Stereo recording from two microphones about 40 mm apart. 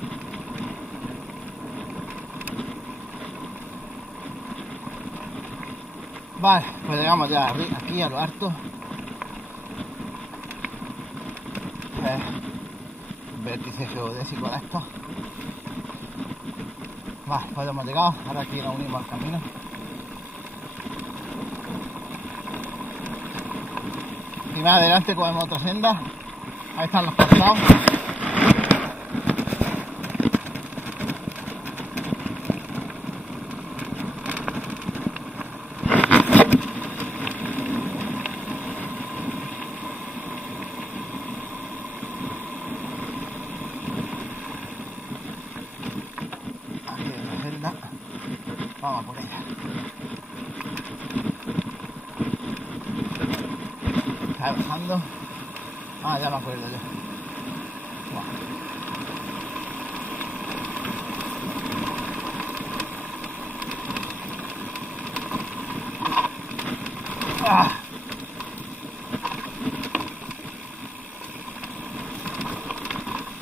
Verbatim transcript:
Vale, pues llegamos ya aquí a lo harto. Eh, vértice geodésico de esto. Vale, pues ya hemos llegado. Ahora aquí nos unimos al camino. Y más adelante cogemos otra senda. Ahí están los cortados. Vamos por ella. Está bajando. Ah, ya me acuerdo yo. Wow. Ah.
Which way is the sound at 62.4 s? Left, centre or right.
Right.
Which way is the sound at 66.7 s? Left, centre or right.
Right.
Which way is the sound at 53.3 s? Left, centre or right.
Right.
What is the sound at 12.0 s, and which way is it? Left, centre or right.
Vehicle, right.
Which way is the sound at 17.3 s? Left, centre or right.
Right.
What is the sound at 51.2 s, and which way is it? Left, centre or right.
Vehicle, centre.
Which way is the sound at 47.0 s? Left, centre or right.
Right.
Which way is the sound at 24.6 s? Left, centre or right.
Right.